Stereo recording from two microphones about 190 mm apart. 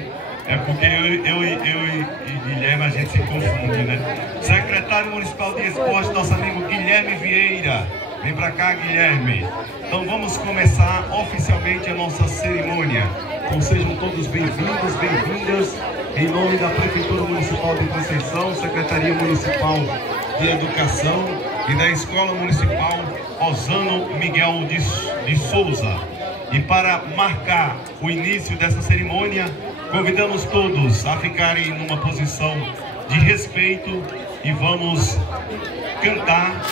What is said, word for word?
É porque eu, eu, eu e Guilherme a gente se confunde, né? Secretário Municipal de Esporte, nosso amigo Guilherme Vieira. Vem pra cá, Guilherme. Então vamos começar oficialmente a nossa cerimônia. Então sejam todos bem-vindos, bem-vindas. Em nome da Prefeitura Municipal de Conceição, Secretaria Municipal de Educação e da Escola Municipal Osano Miguel de, de Souza. E para marcar o início dessa cerimônia, convidamos todos a ficarem numa posição de respeito e vamos cantar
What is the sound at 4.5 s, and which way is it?
A man's voice, 45° left (ahead or behind).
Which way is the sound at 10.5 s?
45° left (ahead or behind).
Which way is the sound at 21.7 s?
65° left (ahead or behind).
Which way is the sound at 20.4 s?
55° left (ahead or behind).